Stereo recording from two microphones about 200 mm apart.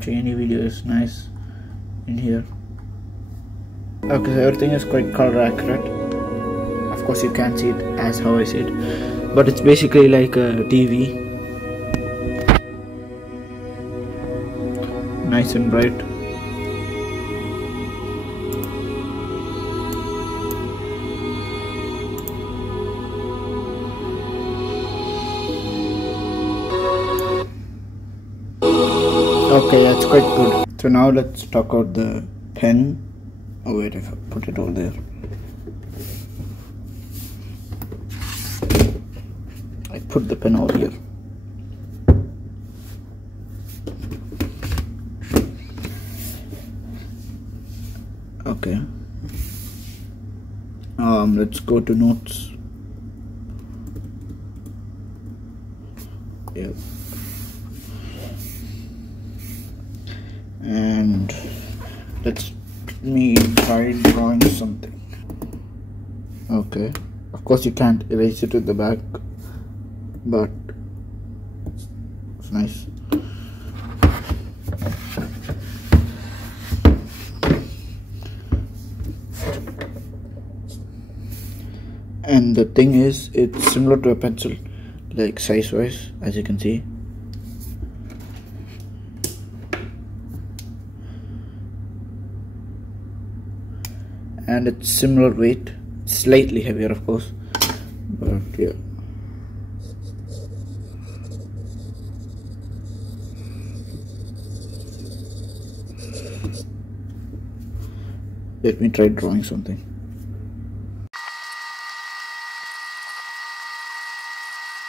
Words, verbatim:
any video is nice in here. Okay, so everything is quite color accurate. Of course you can't see it as how I see it, but it's basically like a T V, nice and bright. Okay, that's quite good. So now let's talk about the pen. Oh wait, if I put it over there, I put the pen over here. Okay. Um, let's go to notes. Yeah. And let's me try drawing something. Okay, of course you can't erase it at the back, but it's nice. And the thing is, it's similar to a pencil, like size wise, as you can see. And it's similar weight, slightly heavier of course, but yeah. Let me try drawing something.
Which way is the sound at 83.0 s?
10° left (ahead or behind).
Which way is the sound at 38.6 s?
5° left (ahead or behind).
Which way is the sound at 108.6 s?
25° left (ahead or behind).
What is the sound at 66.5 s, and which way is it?
Speech, 20° left (ahead or behind).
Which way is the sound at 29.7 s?
25° left (ahead or behind).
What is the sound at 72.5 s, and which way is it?
Speech, 15° left (ahead or behind).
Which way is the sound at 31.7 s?
30° left (ahead or behind).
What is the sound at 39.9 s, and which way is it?
Speech, 15° left (ahead or behind).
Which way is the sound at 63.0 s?
20° left (ahead or behind).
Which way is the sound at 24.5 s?
25° left (ahead or behind).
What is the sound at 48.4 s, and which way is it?
Speech, 30° left (ahead or behind).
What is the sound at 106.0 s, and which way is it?
Writing, 10° left (ahead or behind).